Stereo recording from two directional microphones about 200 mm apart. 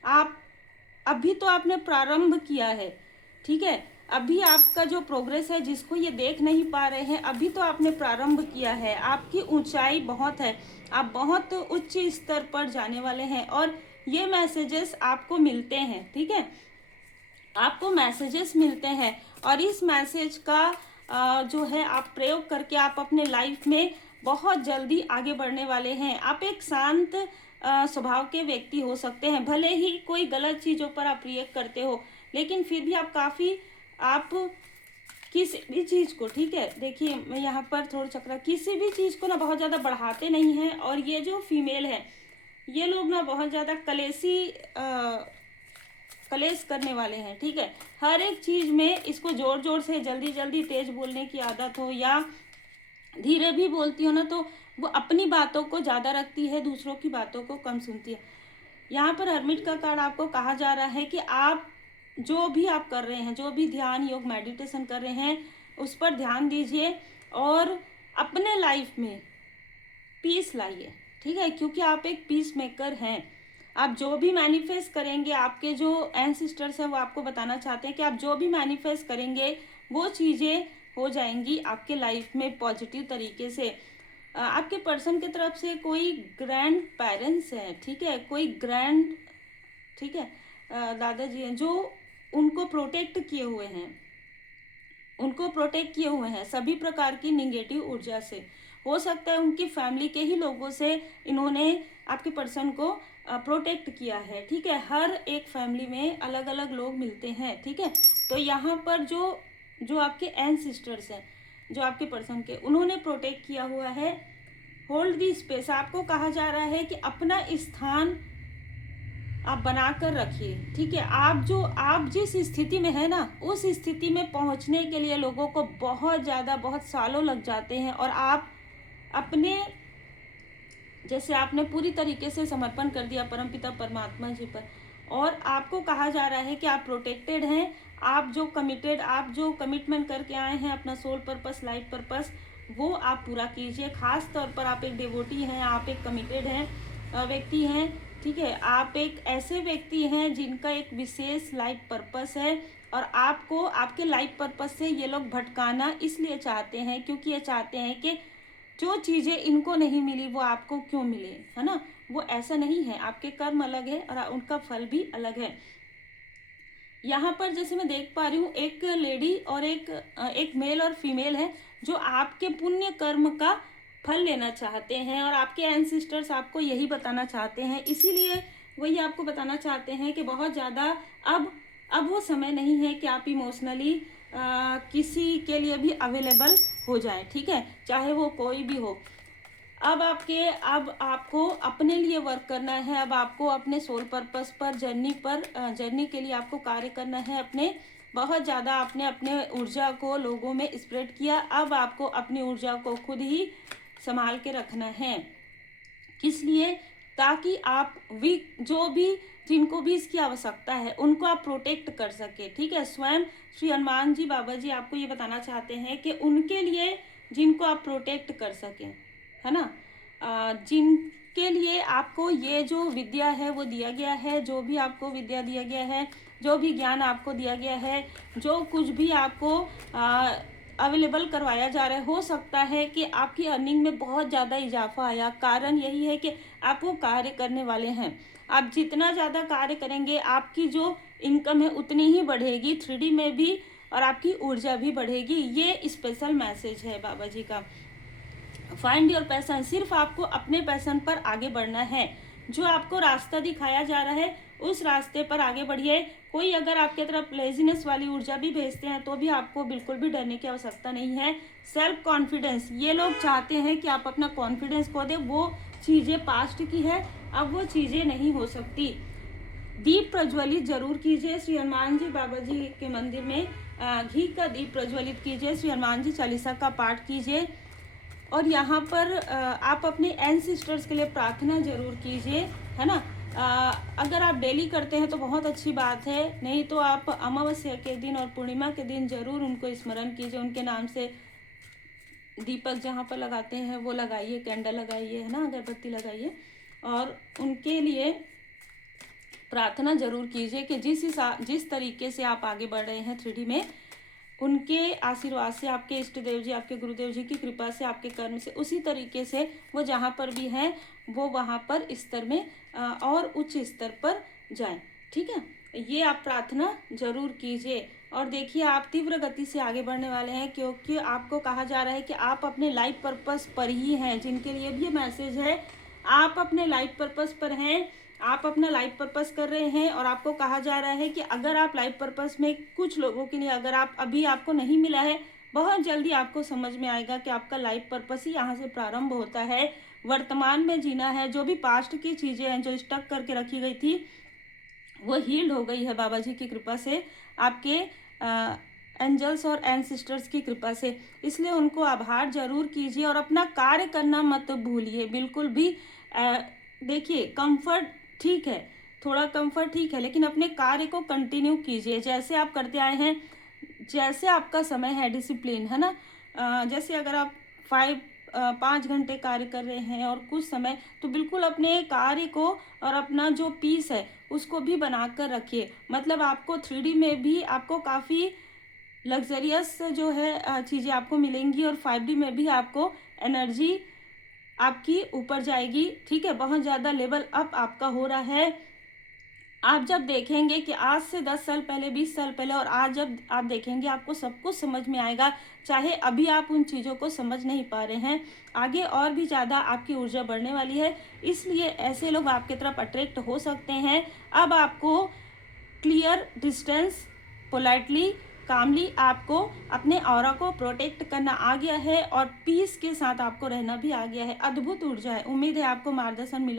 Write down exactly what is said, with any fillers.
आप अभी तो आपने प्रारंभ किया है, ठीक है, अभी आपका जो प्रोग्रेस है जिसको ये देख नहीं पा रहे हैं, अभी तो आपने प्रारंभ किया है। आपकी ऊंचाई बहुत है, आप बहुत उच्च स्तर पर जाने वाले हैं और ये मैसेजेस आपको मिलते हैं, ठीक है, आपको मैसेजेस मिलते हैं और इस मैसेज का जो है आप प्रयोग करके आप अपने लाइफ में बहुत जल्दी आगे बढ़ने वाले हैं। आप एक शांत स्वभाव के व्यक्ति हो सकते हैं, भले ही कोई गलत चीज़ों पर आप रिएक्ट करते हो, लेकिन फिर भी आप काफ़ी आप किसी भी चीज़ को, ठीक है, देखिए मैं यहाँ पर थोड़ा चक्रा, किसी भी चीज़ को ना बहुत ज़्यादा बढ़ाते नहीं हैं। और ये जो फीमेल है ये लोग ना बहुत ज़्यादा कलेशी कलेश करने वाले हैं, ठीक है, हर एक चीज़ में इसको ज़ोर ज़ोर से जल्दी जल्दी तेज बोलने की आदत हो या धीरे भी बोलती हो ना तो वो अपनी बातों को ज़्यादा रखती है, दूसरों की बातों को कम सुनती है। यहाँ पर हर्मिट का कार्ड आपको कहा जा रहा है कि आप जो भी आप कर रहे हैं, जो भी ध्यान योग मेडिटेशन कर रहे हैं उस पर ध्यान दीजिए और अपने लाइफ में पीस लाइए, ठीक है, क्योंकि आप एक पीस मेकर हैं। आप जो भी मैनिफेस्ट करेंगे, आपके जो एंसेस्टर्स हैं वो आपको बताना चाहते हैं कि आप जो भी मैनिफेस्ट करेंगे वो चीज़ें हो जाएंगी आपके लाइफ में पॉजिटिव तरीके से। आपके पर्सन की तरफ से कोई ग्रैंड पेरेंट्स हैं, ठीक है, कोई ग्रैंड, ठीक है, दादाजी हैं जो उनको प्रोटेक्ट किए हुए हैं, उनको प्रोटेक्ट किए हुए हैं सभी प्रकार की निगेटिव ऊर्जा से। हो सकता है उनकी फैमिली के ही लोगों से इन्होंने आपके पर्सन को प्रोटेक्ट किया है, ठीक है, हर एक फैमिली में अलग अलग लोग मिलते हैं, ठीक है। तो यहाँ पर जो जो आपके एंसेस्टर्स हैं, जो आपके पर्सन के, उन्होंने प्रोटेक्ट किया हुआ है। होल्ड दी स्पेस, आपको कहा जा रहा है कि अपना स्थान आप बना कर रखिए, ठीक है। आप जो आप जिस स्थिति में है ना उस स्थिति में पहुंचने के लिए लोगों को बहुत ज़्यादा बहुत सालों लग जाते हैं और आप अपने जैसे आपने पूरी तरीके से समर्पण कर दिया परमपिता परमात्मा जी पर और आपको कहा जा रहा है कि आप प्रोटेक्टेड हैं। आप जो कमिटेड आप जो कमिटमेंट करके आए हैं अपना सोल पर्पस, लाइफ पर्पस, वो आप पूरा कीजिए। खास तौर पर आप एक डिवोटी हैं, आप एक कमिटेड हैं व्यक्ति हैं, ठीक है, आप एक ऐसे व्यक्ति हैं जिनका एक विशेष लाइफ पर्पस है और आपको आपके लाइफ पर्पस से ये लोग भटकाना इसलिए चाहते हैं क्योंकि ये चाहते हैं कि जो चीज़ें इनको नहीं मिली वो आपको क्यों मिले, है ना। वो ऐसा नहीं है, आपके कर्म अलग है और उनका फल भी अलग है। यहाँ पर जैसे मैं देख पा रही हूँ एक लेडी और एक एक मेल और फीमेल है जो आपके पुण्य कर्म का फल लेना चाहते हैं और आपके एंसेस्टर्स आपको यही बताना चाहते हैं, इसीलिए वही आपको बताना चाहते हैं कि बहुत ज़्यादा अब अब वो समय नहीं है कि आप इमोशनली किसी के लिए भी अवेलेबल हो जाए, ठीक है, चाहे वो कोई भी हो। अब आपके अब आपको अपने लिए वर्क करना है, अब आपको अपने सोल पर्पस पर जर्नी पर जर्नी के लिए आपको कार्य करना है। अपने बहुत ज़्यादा आपने अपने ऊर्जा को लोगों में स्प्रेड किया, अब आपको अपनी ऊर्जा को खुद ही संभाल के रखना है। किस लिए? ताकि आप वीक जो भी जिनको भी इसकी आवश्यकता है उनको आप प्रोटेक्ट कर सके, ठीक है। स्वयं श्री हनुमान जी बाबा जी आपको ये बताना चाहते हैं कि उनके लिए जिनको आप प्रोटेक्ट कर सकें। है ना, जिनके लिए आपको ये जो विद्या है वो दिया गया है, जो भी आपको विद्या दिया गया है, जो भी ज्ञान आपको दिया गया है, जो कुछ भी आपको अवेलेबल करवाया जा रहा है, हो सकता है कि आपकी अर्निंग में बहुत ज़्यादा इजाफा आया। कारण यही है कि आप वो कार्य करने वाले हैं। आप जितना ज़्यादा कार्य करेंगे आपकी जो इनकम है उतनी ही बढ़ेगी थ्री डी में भी, और आपकी ऊर्जा भी बढ़ेगी। ये स्पेशल मैसेज है बाबा जी का। फाइंड योर पैशन, सिर्फ आपको अपने पैशन पर आगे बढ़ना है। जो आपको रास्ता दिखाया जा रहा है उस रास्ते पर आगे बढ़िए। कोई अगर आपके तरफ लेजीनेस वाली ऊर्जा भी भेजते हैं तो भी आपको बिल्कुल भी डरने की आवश्यकता नहीं है। सेल्फ कॉन्फिडेंस, ये लोग चाहते हैं कि आप अपना कॉन्फिडेंस खो दें। वो चीज़ें पास्ट की है, अब वो चीज़ें नहीं हो सकती। दीप प्रज्वलित जरूर कीजिए। श्री हनुमान जी बाबा जी के मंदिर में घी का दीप प्रज्वलित कीजिए। श्री हनुमान जी चालीसा का पाठ कीजिए। और यहाँ पर आप अपने एंसेस्टर्स के लिए प्रार्थना जरूर कीजिए, है ना। अगर आप डेली करते हैं तो बहुत अच्छी बात है, नहीं तो आप अमावस्या के दिन और पूर्णिमा के दिन जरूर उनको स्मरण कीजिए। उनके नाम से दीपक जहाँ पर लगाते हैं वो लगाइए, कैंडल लगाइए, है ना, अगरबत्ती लगाइए। और उनके लिए प्रार्थना जरूर कीजिए कि जिस जिस तरीके से आप आगे बढ़ रहे हैं थ्री डी में, उनके आशीर्वाद से, आपके इष्ट देव जी, आपके गुरुदेव जी की कृपा से, आपके कर्म से, उसी तरीके से वो जहाँ पर भी हैं वो वहाँ पर स्तर में और उच्च स्तर पर जाएं। ठीक है, ये आप प्रार्थना जरूर कीजिए। और देखिए आप तीव्र गति से आगे बढ़ने वाले हैं, क्योंकि आपको कहा जा रहा है कि आप अपने लाइफ पर्पस पर ही हैं। जिनके लिए भी ये मैसेज है, आप अपने लाइफ पर्पस पर हैं, आप अपना लाइफ पर्पस कर रहे हैं। और आपको कहा जा रहा है कि अगर आप लाइफ पर्पस में, कुछ लोगों के लिए अगर आप अभी आपको नहीं मिला है, बहुत जल्दी आपको समझ में आएगा कि आपका लाइफ पर्पस ही यहाँ से प्रारंभ होता है। वर्तमान में जीना है। जो भी पास्ट की चीज़ें हैं जो स्टक करके रखी गई थी वो हील्ड हो गई है बाबा जी की कृपा से, आपके एंजल्स और एंसेस्टर्स की कृपा से। इसलिए उनको आभार जरूर कीजिए और अपना कार्य करना मत भूलिए बिल्कुल भी। देखिए कंफर्ट ठीक है, थोड़ा कंफर्ट ठीक है, लेकिन अपने कार्य को कंटिन्यू कीजिए जैसे आप करते आए हैं। जैसे आपका समय है, डिसिप्लिन है ना, जैसे अगर आप फाइव पाँच घंटे कार्य कर रहे हैं और कुछ समय, तो बिल्कुल अपने कार्य को और अपना जो पीस है उसको भी बना कर रखिए। मतलब आपको थ्री डी में भी आपको काफ़ी लग्जरियस जो है चीज़ें आपको मिलेंगी, और फाइव डी में भी आपको एनर्जी आपकी ऊपर जाएगी। ठीक है, बहुत ज़्यादा लेवल अप आपका हो रहा है। आप जब देखेंगे कि आज से दस साल पहले, बीस साल पहले और आज जब आप देखेंगे आपको सब कुछ समझ में आएगा। चाहे अभी आप उन चीज़ों को समझ नहीं पा रहे हैं, आगे और भी ज़्यादा आपकी ऊर्जा बढ़ने वाली है। इसलिए ऐसे लोग आपके तरफ अट्रैक्ट हो सकते हैं। अब आपको क्लियर डिस्टेंस, पोलाइटली, कामली आपको अपने ऑरा को प्रोटेक्ट करना आ गया है, और पीस के साथ आपको रहना भी आ गया है। अद्भुत ऊर्जा है। उम्मीद है आपको मार्गदर्शन मिला।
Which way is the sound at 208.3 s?
20° left (ahead or behind).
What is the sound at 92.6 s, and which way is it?
A woman's voice, 20° left (ahead or behind).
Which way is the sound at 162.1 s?
20° left (ahead or behind).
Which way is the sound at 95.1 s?
20° left (ahead or behind).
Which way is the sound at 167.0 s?
20° left (ahead or behind).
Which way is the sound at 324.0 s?
20° left (ahead or behind).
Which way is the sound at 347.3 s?
20° left (ahead or behind).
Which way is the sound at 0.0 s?
20° left (ahead or behind).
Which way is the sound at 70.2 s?
20° left (ahead or behind).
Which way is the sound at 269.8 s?
20° left (ahead or behind).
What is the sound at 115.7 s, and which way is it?
A woman's voice, 20° left (ahead or behind).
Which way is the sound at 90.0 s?
20° left (ahead or behind).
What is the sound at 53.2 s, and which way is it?
A woman's voice, 20° left (ahead or behind).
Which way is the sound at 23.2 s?
15° left (ahead or behind).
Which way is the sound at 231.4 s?
20° left (ahead or behind).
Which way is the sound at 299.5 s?
25° left (ahead or behind).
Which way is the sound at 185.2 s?
20° left (ahead or behind).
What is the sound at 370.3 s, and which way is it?
A woman's voice, 20° left (ahead or behind).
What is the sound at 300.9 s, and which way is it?
Speech, 20° left (ahead or behind).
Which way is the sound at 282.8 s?
25° left (ahead or behind).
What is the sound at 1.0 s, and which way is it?
Speech, 20° left (ahead or behind).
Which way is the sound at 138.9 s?
20° left (ahead or behind).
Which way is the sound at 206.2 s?
20° left (ahead or behind).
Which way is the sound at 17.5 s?
20° left (ahead or behind).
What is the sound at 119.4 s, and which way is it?
A woman's voice, 20° left (ahead or behind).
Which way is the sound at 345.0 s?
20° left (ahead or behind).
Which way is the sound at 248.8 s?
20° left (ahead or behind).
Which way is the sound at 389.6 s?
20° left (ahead or behind).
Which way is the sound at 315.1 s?
25° left (ahead or behind).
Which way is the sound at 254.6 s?
25° left (ahead or behind).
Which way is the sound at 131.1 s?
20° left (ahead or behind).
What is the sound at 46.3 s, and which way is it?
A woman's voice, 20° left (ahead or behind).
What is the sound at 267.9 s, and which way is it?
A woman's voice, 30° left (ahead or behind).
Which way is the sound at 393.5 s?
20° left (ahead or behind).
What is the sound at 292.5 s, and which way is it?
A woman's voice, 20° left (ahead or behind).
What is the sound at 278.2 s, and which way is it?
A woman's voice, 20° left (ahead or behind).